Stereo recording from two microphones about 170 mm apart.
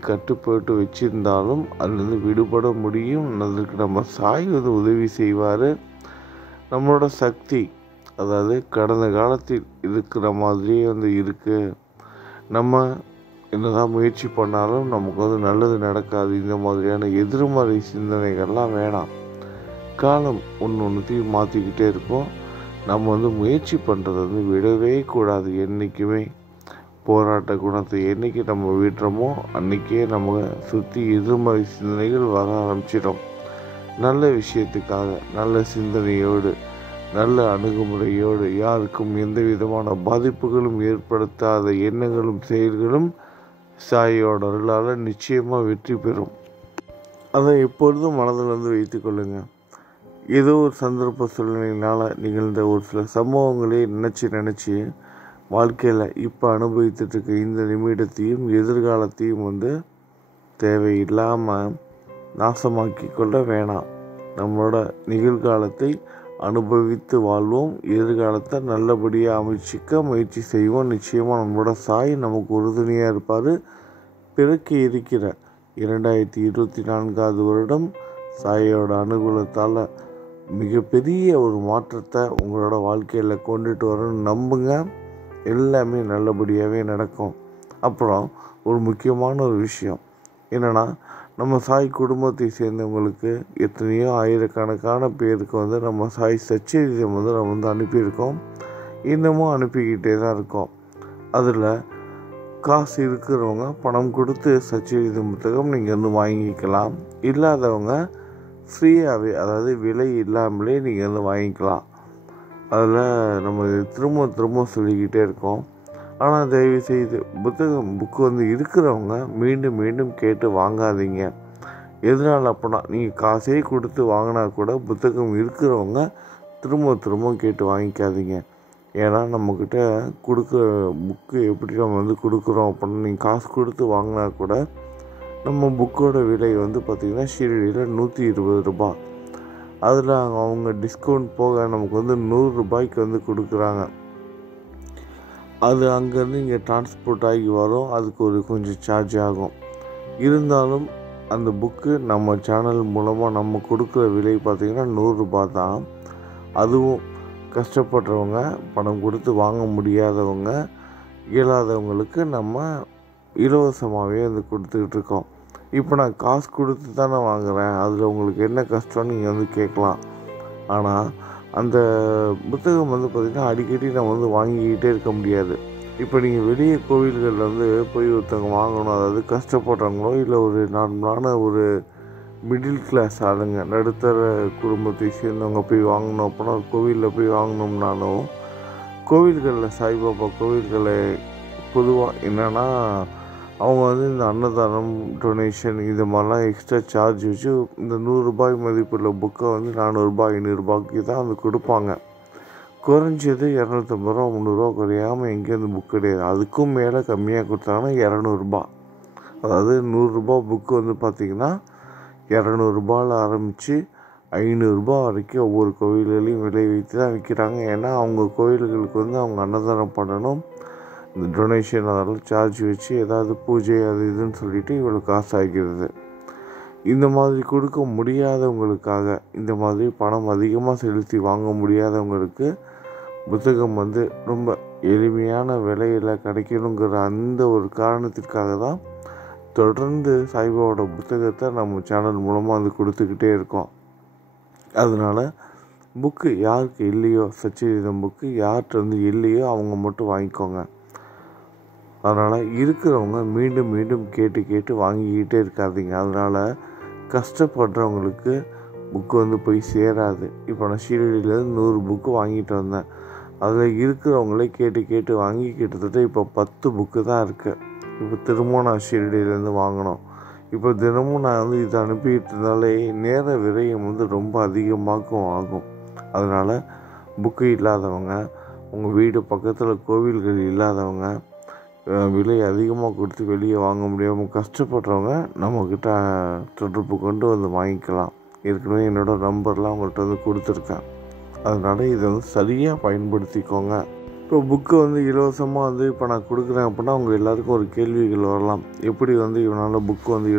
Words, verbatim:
கட்டுப்பட்டு வச்சிருந்தாலும் அதுலேருந்து விடுபட முடியும். அதற்கு நம்ம சாய் வந்து உதவி செய்வார். நம்மளோட சக்தி, அதாவது கடந்த காலத்தில் இருக்கிற மாதிரியே வந்து இருக்குது, நம்ம என்னதான் முயற்சி பண்ணாலும் நமக்கு வந்து நல்லது நடக்காது, இந்த மாதிரியான எதிர்மறை சிந்தனைகள்லாம் வேணாம். காலம் ஒன்று ஒன்றுத்தையும் மாற்றிக்கிட்டே இருக்கும். நம்ம வந்து முயற்சி பண்ணுறதை வந்து விடவே கூடாது. என்றைக்குமே போராட்ட குணத்தை என்றைக்கு நம்ம விடுறோமோ அன்றைக்கே நம்ம சுற்றி எதிர்மறை சிந்தனைகள் வர ஆரம்பிச்சிடும். நல்ல விஷயத்துக்காக நல்ல சிந்தனையோடு நல்ல அணுகுமுறையோடு யாருக்கும் எந்த விதமான பாதிப்புகளும் ஏற்படுத்தாத எண்ணங்களும் செயல்களும் சாயோட அருளால் நிச்சயமாக வெற்றி பெறும். அதை எப்பொழுதும் மனதில் வந்து வைத்து கொள்ளுங்கள். ஏதோ ஒரு சந்தர்ப்ப சூழ்நிலையினால் நிகழ்ந்த ஒரு சில சம்பவங்களே நினச்சி நினச்சி வாழ்க்கையில் இப்போ அனுபவித்துட்ருக்க இந்த நிமிடத்தையும் எதிர்காலத்தையும் வந்து தேவையில்லாமல் நாசமாக்கி கொள்ள வேணாம். நம்மளோட நிகழ்காலத்தை அனுபவித்து வாழ்வோம். எதிர்காலத்தை நல்லபடியாக அமைச்சிக்க முயற்சி செய்வோம். நிச்சயமாக நம்மளோட சாய் நமக்கு உறுதுணையாக இருப்பார். பிறக்க இருக்கிற இரண்டாயிரத்தி இருபத்தி நான்காவது வருடம் சாயோட அனுகூலத்தால் மிகப்பெரிய ஒரு மாற்றத்தை உங்களோட வாழ்க்கையில் கொண்டுட்டு வரணும்னு நம்புங்க. எல்லாமே நல்லபடியாகவே நடக்கும். அப்புறம் ஒரு முக்கியமான ஒரு விஷயம் என்னென்னா, நம்ம சாய் குடும்பத்தை சேர்ந்தவங்களுக்கு எத்தனையோ ஆயிரக்கணக்கான பேருக்கு வந்து நம்ம சாய் சச்சரிதம் வந்து நம்ம வந்து அனுப்பியிருக்கோம். இன்னமும் அனுப்பிக்கிட்டே தான் இருக்கோம். அதில் காசு இருக்கிறவங்க பணம் கொடுத்து சச்சரிதம் புத்தகம் நீங்கள் வந்து வாங்கிக்கலாம். இல்லாதவங்க ஃப்ரீயாகவே, அதாவது விலை இல்லாமலே நீங்கள் வந்து வாங்கிக்கலாம். அதில் நம்ம திரும்ப திரும்ப சொல்லிக்கிட்டே இருக்கோம். ஆனால் தயவுசெய்து புத்தகம் புக்கு வந்து இருக்கிறவங்க மீண்டும் மீண்டும் கேட்டு வாங்காதீங்க. எதனால் அப்படின்னா, நீங்கள் காசே கொடுத்து வாங்கினா கூட புத்தகம் இருக்கிறவங்க திரும்ப திரும்ப கேட்டு வாங்கிக்காதீங்க. ஏன்னா நம்மக்கிட்ட கொடுக்குற புக்கு எப்படி நம்ம வந்து கொடுக்குறோம் அப்படின்னா, நீங்கள் காசு கொடுத்து வாங்கினா கூட நம்ம புக்கோட விலை வந்து பார்த்திங்கன்னா ஷீரடியில் நூற்றி இருபது ரூபா. அதில் அவங்க டிஸ்கவுண்ட் போக நமக்கு வந்து நூறு ரூபாய்க்கு வந்து கொடுக்குறாங்க. அது அங்கேருந்து இங்கே டிரான்ஸ்போர்ட் ஆகி வரும். அதுக்கு ஒரு கொஞ்சம் சார்ஜ் ஆகும். இருந்தாலும் அந்த புக்கு நம்ம சேனல் மூலமாக நம்ம கொடுக்குற விலை பார்த்திங்கன்னா நூறுரூபா தான். அதுவும் கஷ்டப்படுறவங்க, பணம் கொடுத்து வாங்க முடியாதவங்க இயலாதவங்களுக்கு நம்ம இலவசமாகவே வந்து கொடுத்துக்கிட்டு இருக்கோம். இப்போ நான் காசு கொடுத்து தானே வாங்குகிறேன், அதில் உங்களுக்கு என்ன கஷ்டம்னு நீங்கள் வந்து கேட்கலாம். ஆனால் அந்த புத்தகம் வந்து பார்த்திங்கன்னா அடிக்கடி நம்ம வந்து வாங்கிக்கிட்டே இருக்க முடியாது. இப்போ நீங்கள் வெளியே கோவில்களில் வந்து போய் ஒருத்தவங்க வாங்கணும், அதாவது கஷ்டப்படுறவங்களோ இல்லை ஒரு நார்மலான ஒரு மிடில் கிளாஸ் ஆளுங்க, நடுத்தர குடும்பத்தை சேர்ந்தவங்க போய் வாங்கணும் அப்படின்னா கோவிலில் போய் வாங்கணும்னாலும் கோவில்களில் சாய்பாபா கோவில்களை பொதுவாக என்னென்னா அவங்க வந்து இந்த அன்னதானம் டொனேஷன் இது மாதிரிலாம் எக்ஸ்ட்ரா சார்ஜ் வச்சு இந்த நூறுரூபாய் மதிப்புள்ள புக்கை வந்து நானூறுரூபா ஐநூறுரூபாய்க்கு தான் வந்து கொடுப்பாங்க. குறைஞ்சது இரநூத்தம்பது ரூபா முந்நூறுரூவா குறையாமல் எங்கேயும் அந்த புக் கிடையாது. அதுக்கும் மேலே கம்மியாக கொடுத்தாங்கன்னா இரநூறுபா, அதாவது நூறுரூபா புக்கு வந்து பார்த்திங்கன்னா இரநூறுபாவில் ஆரம்பித்து ஐநூறுரூபா வரைக்கும் ஒவ்வொரு கோவில்களையும் விலை வைத்து தான் விற்கிறாங்க. ஏன்னா அவங்க கோவில்களுக்கு வந்து அவங்க அன்னதானம் பண்ணணும், இந்த டொனேஷன் அதெல்லாம் சார்ஜ் வச்சு ஏதாவது பூஜை அது இதுன்னு சொல்லிவிட்டு இவ்வளோ காசு ஆகிறது. இந்த மாதிரி கொடுக்க முடியாதவங்களுக்காக, இந்த மாதிரி பணம் அதிகமாக செலுத்தி வாங்க முடியாதவங்களுக்கு புத்தகம் வந்து ரொம்ப எளிமையான விலையில் கிடைக்கணுங்கிற அந்த ஒரு காரணத்திற்காக தான் தொடர்ந்து சாய்பாபாவோட புத்தகத்தை நம்ம சேனல் மூலமாக வந்து கொடுத்துக்கிட்டே இருக்கோம். அதனால் புக்கு யாருக்கு இல்லையோ, சச்சரிதம் புக்கு யார்கிட்ட வந்து இல்லையோ அவங்க மட்டும் வாங்கிக்கோங்க. அதனால் இருக்கிறவங்க மீண்டும் மீண்டும் கேட்டு கேட்டு வாங்கிக்கிட்டே இருக்காதீங்க. அதனால் கஷ்டப்படுறவங்களுக்கு புக்கு வந்து போய் சேராது. இப்போ நான் ஷீரடியிலேருந்து நூறு புக்கு வாங்கிட்டு வந்தேன், அதில் இருக்கிறவங்களே கேட்டு கேட்டு வாங்கி கிட்டத்தட்ட இப்போ பத்து புக்கு தான் இருக்குது. இப்போ திரும்பவும் நான் ஷீரடியிலேருந்து வாங்கினோம். இப்போ தினமும் நான் வந்து இதை அனுப்பிட்டு இருந்தாலே நேர விரயம் வந்து ரொம்ப அதிகமாகவும் ஆகும். அதனால் புக்கு இல்லாதவங்க, உங்கள் வீடு பக்கத்தில் கோவில்கள் இல்லாதவங்க, விலை அதிகமாக கொடுத்து வெளியே வாங்க முடியாமல் கஷ்டப்படுறவங்க நம்மக்கிட்ட தொடர்பு கொண்டு வந்து வாங்கிக்கலாம். ஏற்கனவே என்னோடய நம்பர்லாம் அவங்கள்ட்ட வந்து கொடுத்துருக்கேன். அதனால் இதை வந்து சரியாக பயன்படுத்திக்கோங்க. இப்போ புக்கு வந்து இலவசமாக வந்து இப்போ நான் கொடுக்குறேன் அப்படின்னா அவங்க எல்லாேருக்கும் ஒரு கேள்விகள் வரலாம், எப்படி வந்து இவனால் புக்கு வந்து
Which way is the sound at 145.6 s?
25° right (ahead or behind).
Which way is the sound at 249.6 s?
5° right (ahead or behind).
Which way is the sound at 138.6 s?
25° right (ahead or behind).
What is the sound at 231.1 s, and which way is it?
Speech, 25° right (ahead or behind).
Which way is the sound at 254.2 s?
20° right (ahead or behind).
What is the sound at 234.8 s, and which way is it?
Speech, 30° right (ahead or behind).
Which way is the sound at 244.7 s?
20° right (ahead or behind).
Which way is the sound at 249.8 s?
20° right (ahead or behind).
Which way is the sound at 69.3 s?
10° right (ahead or behind).